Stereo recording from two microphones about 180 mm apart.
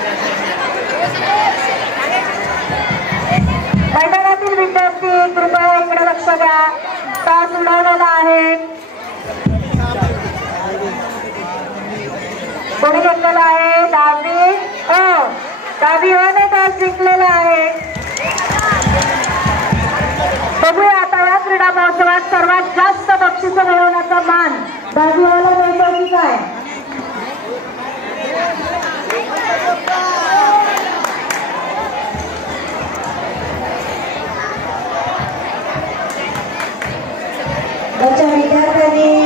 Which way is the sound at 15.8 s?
30° right (ahead or behind).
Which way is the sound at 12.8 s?
25° right (ahead or behind).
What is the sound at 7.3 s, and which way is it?
A woman's voice, 25° right (ahead or behind).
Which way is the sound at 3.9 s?
25° right (ahead or behind).